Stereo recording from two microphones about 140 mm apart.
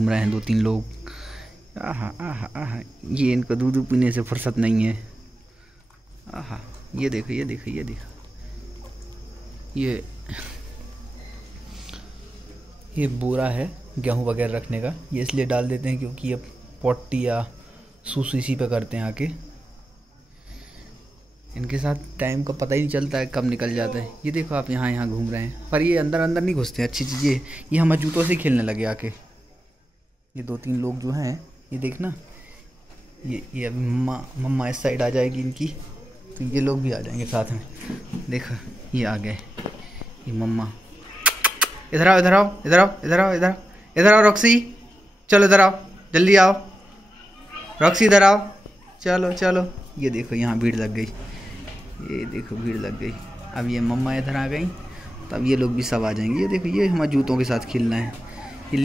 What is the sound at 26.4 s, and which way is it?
Speech, centre (ahead or behind).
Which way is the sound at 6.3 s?
Centre (ahead or behind).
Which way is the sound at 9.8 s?
10° right (ahead or behind).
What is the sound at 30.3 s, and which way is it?
Speech, 15° right (ahead or behind).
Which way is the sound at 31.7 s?
15° right (ahead or behind).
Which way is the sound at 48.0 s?
5° right (ahead or behind).